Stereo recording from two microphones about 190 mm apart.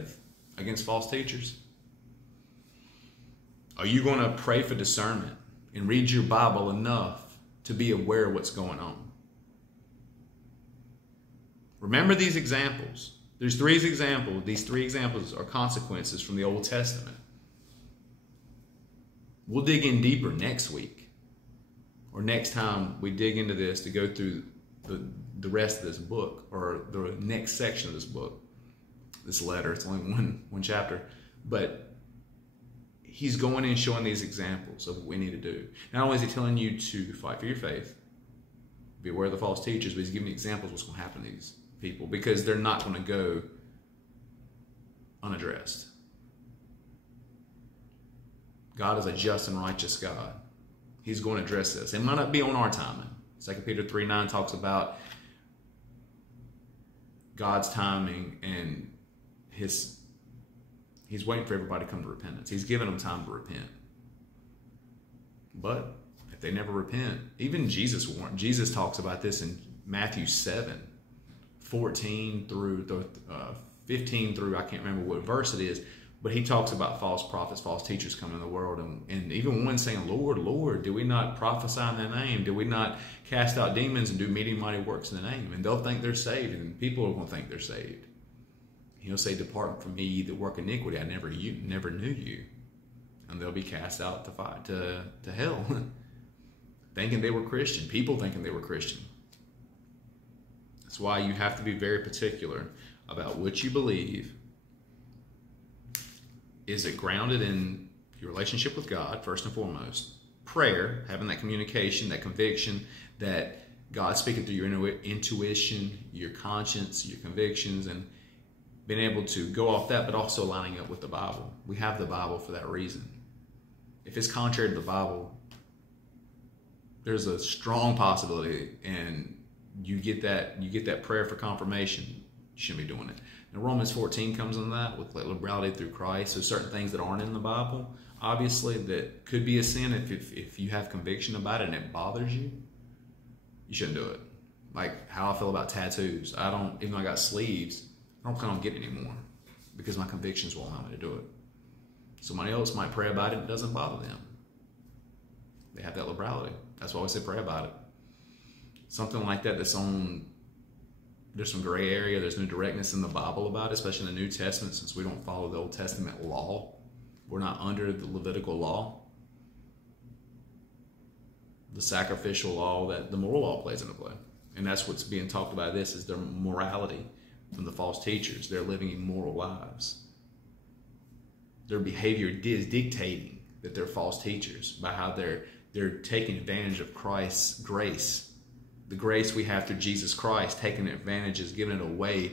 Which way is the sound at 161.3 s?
10° right (ahead or behind).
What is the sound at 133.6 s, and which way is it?
Speech, 5° right (ahead or behind).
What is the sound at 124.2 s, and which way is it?
Speech, 5° right (ahead or behind).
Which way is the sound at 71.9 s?
10° right (ahead or behind).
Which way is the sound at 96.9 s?
10° right (ahead or behind).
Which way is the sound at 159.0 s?
10° right (ahead or behind).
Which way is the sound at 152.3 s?
10° right (ahead or behind).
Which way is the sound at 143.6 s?
10° right (ahead or behind).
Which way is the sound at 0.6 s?
10° right (ahead or behind).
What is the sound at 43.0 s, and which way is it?
Speech, 10° right (ahead or behind).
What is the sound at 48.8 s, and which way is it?
Speech, 10° right (ahead or behind).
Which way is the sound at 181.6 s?
5° right (ahead or behind).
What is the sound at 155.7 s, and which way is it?
Speech, 10° right (ahead or behind).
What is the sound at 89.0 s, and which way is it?
Speech, 10° right (ahead or behind).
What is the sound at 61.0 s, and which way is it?
Speech, 10° right (ahead or behind).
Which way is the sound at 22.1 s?
5° right (ahead or behind).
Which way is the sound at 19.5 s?
5° right (ahead or behind).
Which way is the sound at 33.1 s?
5° right (ahead or behind).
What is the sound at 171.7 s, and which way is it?
Speech, 5° right (ahead or behind).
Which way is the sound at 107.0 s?
5° right (ahead or behind).